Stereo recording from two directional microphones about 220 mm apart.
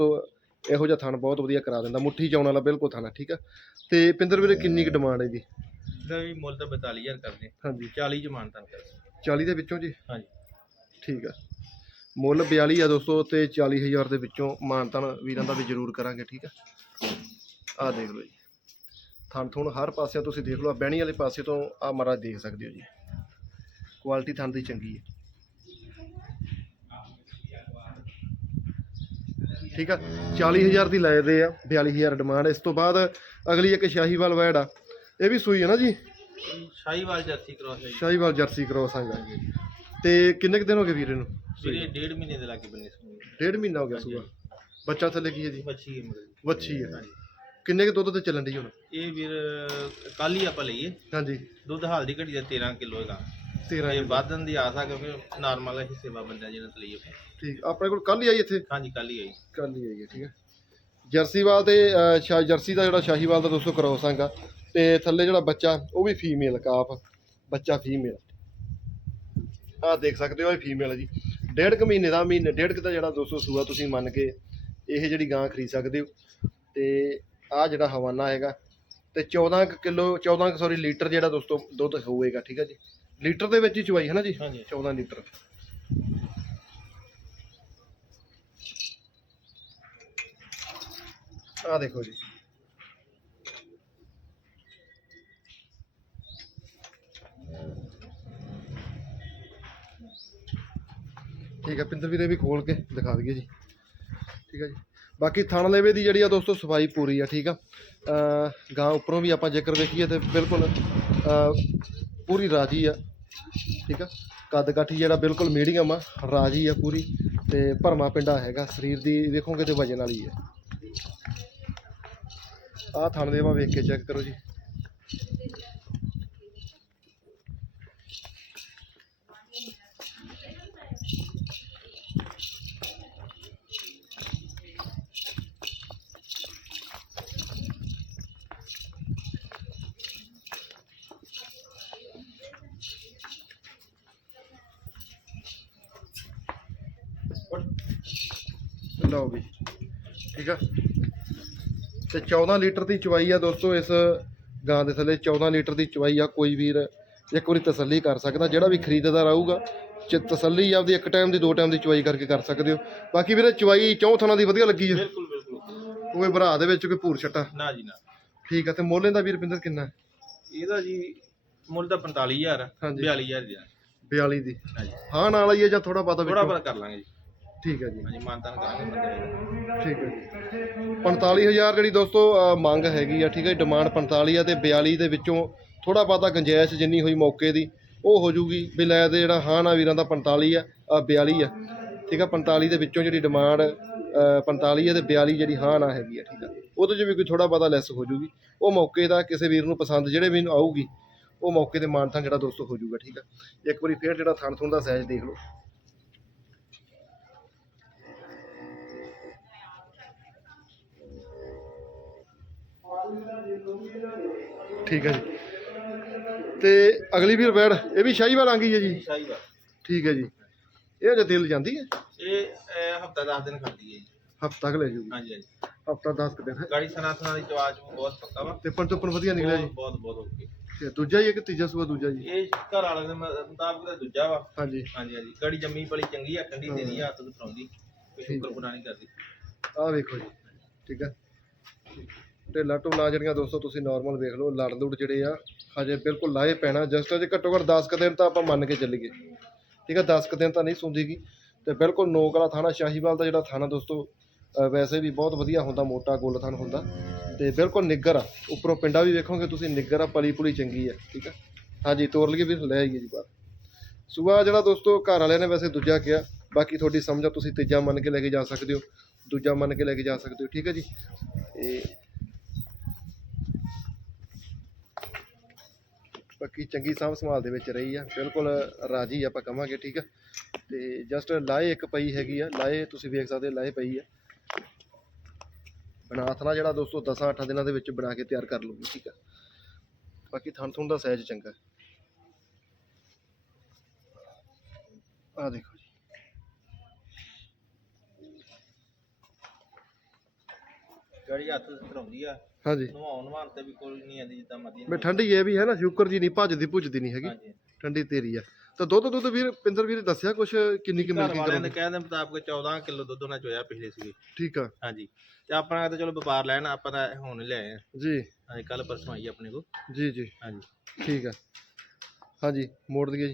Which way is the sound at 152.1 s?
5° left (ahead or behind).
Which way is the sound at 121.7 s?
5° right (ahead or behind).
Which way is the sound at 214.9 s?
5° left (ahead or behind).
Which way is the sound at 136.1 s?
25° right (ahead or behind).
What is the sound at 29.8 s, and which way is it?
Speech, centre (ahead or behind).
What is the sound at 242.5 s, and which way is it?
A man's voice, 5° left (ahead or behind).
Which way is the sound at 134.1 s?
20° right (ahead or behind).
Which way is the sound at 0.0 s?
5° left (ahead or behind).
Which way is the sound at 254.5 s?
Centre (ahead or behind).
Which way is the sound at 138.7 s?
10° right (ahead or behind).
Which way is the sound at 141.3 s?
10° right (ahead or behind).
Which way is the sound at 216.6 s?
5° left (ahead or behind).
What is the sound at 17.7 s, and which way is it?
Speech, 5° left (ahead or behind).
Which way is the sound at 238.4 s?
10° right (ahead or behind).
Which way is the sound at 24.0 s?
5° right (ahead or behind).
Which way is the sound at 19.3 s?
5° left (ahead or behind).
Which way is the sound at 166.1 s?
Centre (ahead or behind).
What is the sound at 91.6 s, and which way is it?
Speech, centre (ahead or behind).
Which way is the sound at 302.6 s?
Centre (ahead or behind).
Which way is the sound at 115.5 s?
10° left (ahead or behind).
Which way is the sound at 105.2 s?
10° left (ahead or behind).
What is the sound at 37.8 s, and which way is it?
A man's voice, 10° left (ahead or behind).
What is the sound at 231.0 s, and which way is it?
A man's voice, 5° left (ahead or behind).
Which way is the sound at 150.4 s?
10° left (ahead or behind).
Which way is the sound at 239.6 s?
5° left (ahead or behind).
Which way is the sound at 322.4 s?
Centre (ahead or behind).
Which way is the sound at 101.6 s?
Centre (ahead or behind).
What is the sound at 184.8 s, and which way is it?
Speech, centre (ahead or behind).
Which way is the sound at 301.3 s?
15° right (ahead or behind).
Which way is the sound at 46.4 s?
Centre (ahead or behind).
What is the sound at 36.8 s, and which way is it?
A man's voice, 5° right (ahead or behind).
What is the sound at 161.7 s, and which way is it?
Speech, centre (ahead or behind).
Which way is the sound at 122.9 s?
10° left (ahead or behind).